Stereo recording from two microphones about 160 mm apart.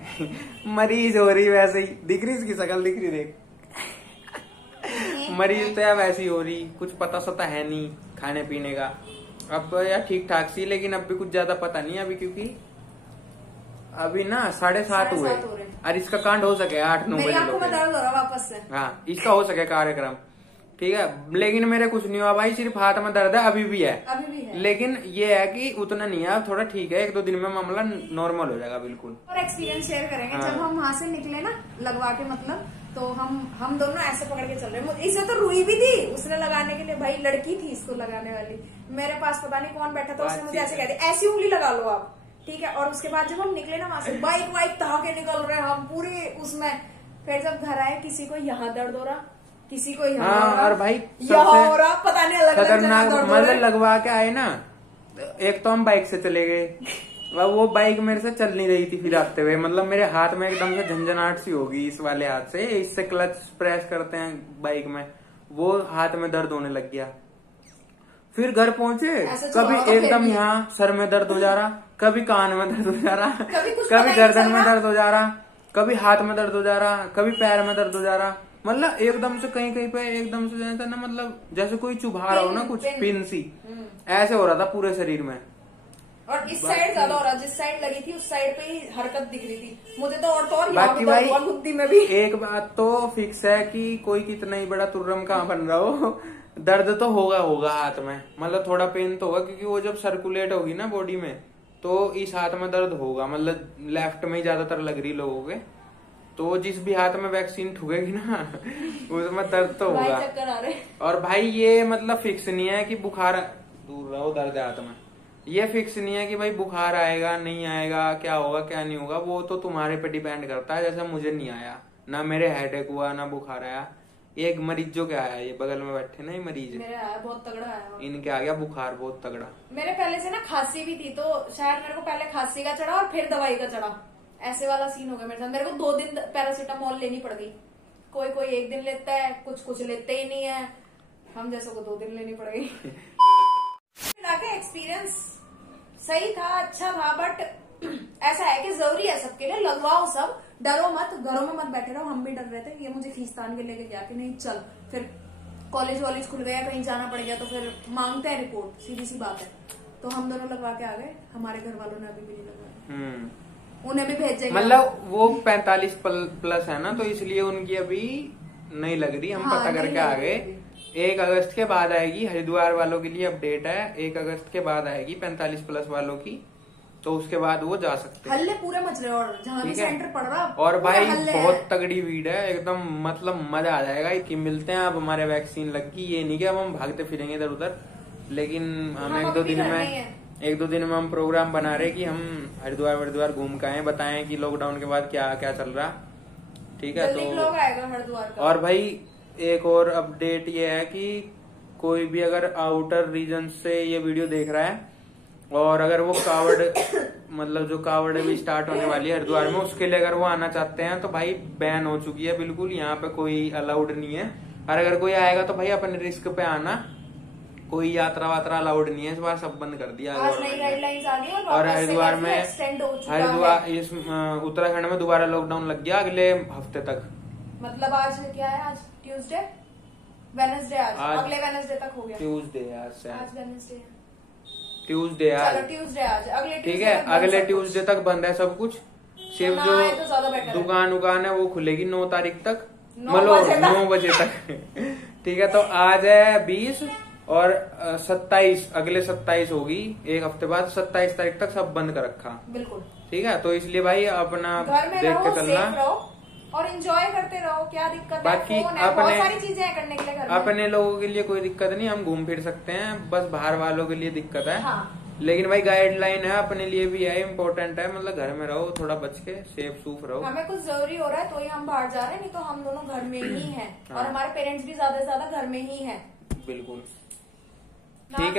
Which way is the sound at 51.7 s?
10° right (ahead or behind).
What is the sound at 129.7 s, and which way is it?
A woman's voice, 10° right (ahead or behind).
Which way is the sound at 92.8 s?
15° left (ahead or behind).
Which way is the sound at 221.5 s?
10° left (ahead or behind).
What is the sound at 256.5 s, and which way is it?
A woman's voice, 10° right (ahead or behind).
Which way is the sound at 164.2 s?
15° right (ahead or behind).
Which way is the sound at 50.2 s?
15° left (ahead or behind).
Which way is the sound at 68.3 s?
15° left (ahead or behind).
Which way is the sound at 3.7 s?
10° left (ahead or behind).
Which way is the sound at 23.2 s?
10° left (ahead or behind).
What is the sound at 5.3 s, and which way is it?
Speech, 5° left (ahead or behind).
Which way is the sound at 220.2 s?
10° right (ahead or behind).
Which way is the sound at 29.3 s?
10° right (ahead or behind).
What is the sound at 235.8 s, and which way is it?
Music, 10° right (ahead or behind).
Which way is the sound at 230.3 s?
10° right (ahead or behind).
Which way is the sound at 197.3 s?
10° right (ahead or behind).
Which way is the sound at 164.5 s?
10° left (ahead or behind).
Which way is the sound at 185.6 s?
10° left (ahead or behind).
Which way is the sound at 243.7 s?
10° left (ahead or behind).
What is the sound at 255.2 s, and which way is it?
A woman's voice, 10° left (ahead or behind).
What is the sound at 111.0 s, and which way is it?
A man's voice, 5° left (ahead or behind).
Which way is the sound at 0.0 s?
5° left (ahead or behind).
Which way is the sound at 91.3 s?
10° right (ahead or behind).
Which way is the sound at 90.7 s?
15° left (ahead or behind).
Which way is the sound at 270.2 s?
10° right (ahead or behind).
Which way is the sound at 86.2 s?
10° right (ahead or behind).